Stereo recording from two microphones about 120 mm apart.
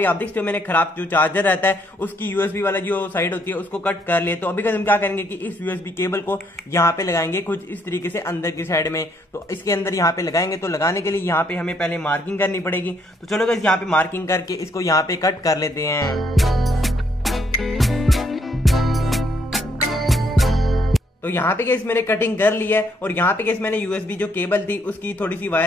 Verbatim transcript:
आप देख सकते हो मैंने खराब जो चार्जर रहता है उसकी यूएसबी वाला जो साइड होती है उसको कट कर लिए। तो अभी हम क्या करेंगे कि इस यूएसबी केबल को यहाँ पे लगाएंगे कुछ इस तरीके से अंदर की साइड में। तो इसके अंदर यहाँ पे लगाएंगे। तो लगाने के लिए यहाँ पे हमें पहले मार्किंग करनी पड़ेगी। तो चलो गाइस यहाँ पे मार्किंग करके इसको यहाँ पे कट कर लेते हैं। तो यहाँ पे गाइस मैंने कटिंग कर ली है और यहाँ पे गाइस मैंने यूएसबी जो केबल थी उसकी थोड़ी सी वायर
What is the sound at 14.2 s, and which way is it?
Speech, 25° left (ahead or behind).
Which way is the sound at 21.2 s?
15° left (ahead or behind).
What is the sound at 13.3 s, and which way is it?
Speech, 5° left (ahead or behind).